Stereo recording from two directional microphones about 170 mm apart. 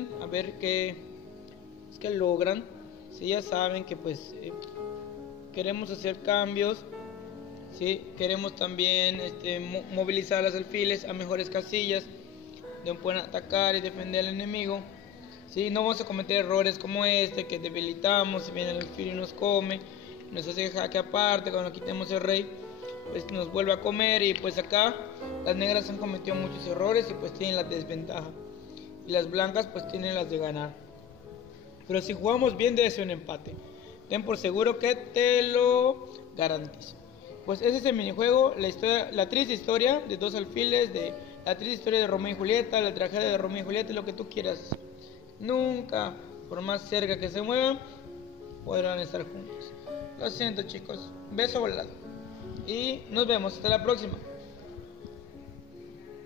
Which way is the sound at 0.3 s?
20° left (ahead or behind).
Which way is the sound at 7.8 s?
15° left (ahead or behind).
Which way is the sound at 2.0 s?
20° left (ahead or behind).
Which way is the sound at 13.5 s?
15° left (ahead or behind).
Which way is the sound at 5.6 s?
20° left (ahead or behind).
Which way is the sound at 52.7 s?
15° left (ahead or behind).